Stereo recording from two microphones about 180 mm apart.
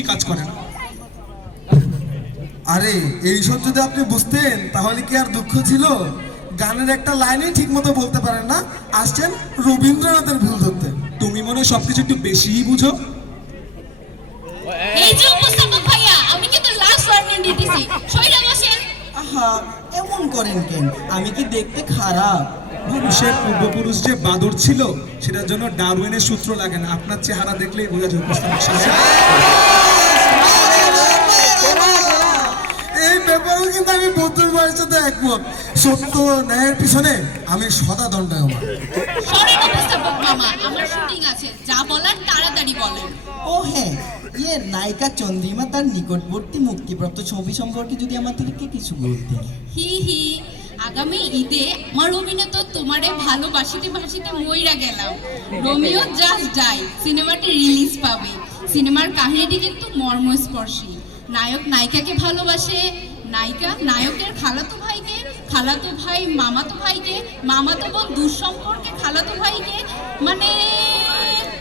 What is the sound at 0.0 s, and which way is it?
Speech, 35° right (ahead or behind).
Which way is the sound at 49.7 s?
35° right (ahead or behind).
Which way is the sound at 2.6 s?
35° right (ahead or behind).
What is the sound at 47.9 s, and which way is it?
A woman's voice, 35° right (ahead or behind).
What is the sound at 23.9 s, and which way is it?
Speech, 35° right (ahead or behind).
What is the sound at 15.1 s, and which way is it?
Music, 35° right (ahead or behind).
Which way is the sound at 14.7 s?
60° right (ahead or behind).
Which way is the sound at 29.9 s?
35° right (ahead or behind).